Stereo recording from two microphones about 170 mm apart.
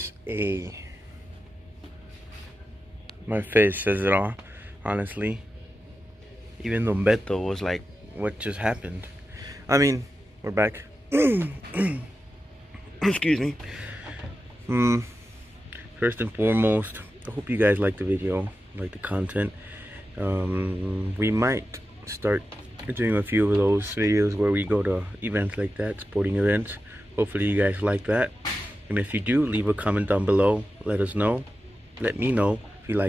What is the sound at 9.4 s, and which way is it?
A man's voice, 20° right (ahead or behind).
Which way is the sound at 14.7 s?
15° right (ahead or behind).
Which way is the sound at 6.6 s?
10° right (ahead or behind).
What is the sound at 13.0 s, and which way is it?
Speech, 5° left (ahead or behind).